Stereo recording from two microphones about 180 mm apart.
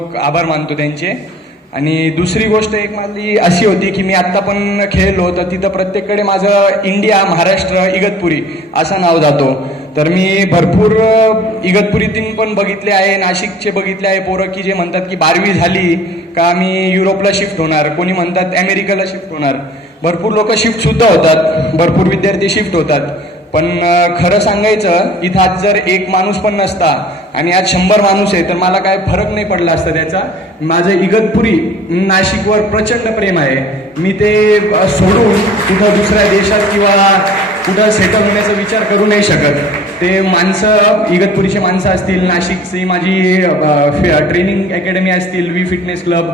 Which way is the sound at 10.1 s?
70° left (ahead or behind).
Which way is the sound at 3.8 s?
65° left (ahead or behind).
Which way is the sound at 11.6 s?
65° left (ahead or behind).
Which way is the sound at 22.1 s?
65° left (ahead or behind).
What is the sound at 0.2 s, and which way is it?
A man's voice, 65° left (ahead or behind).